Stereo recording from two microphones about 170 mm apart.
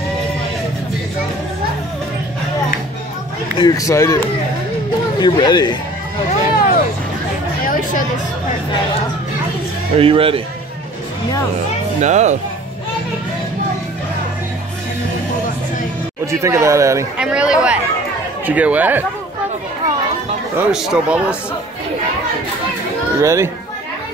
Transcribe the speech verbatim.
Are you excited? You're ready. I always show this part. Are you ready? No. Uh, no. What do you think of that, Addie? I'm really wet. Did you get wet? Oh, there's still bubbles. You ready?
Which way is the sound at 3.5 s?
20° left (ahead or behind).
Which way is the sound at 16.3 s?
15° right (ahead or behind).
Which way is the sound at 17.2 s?
5° right (ahead or behind).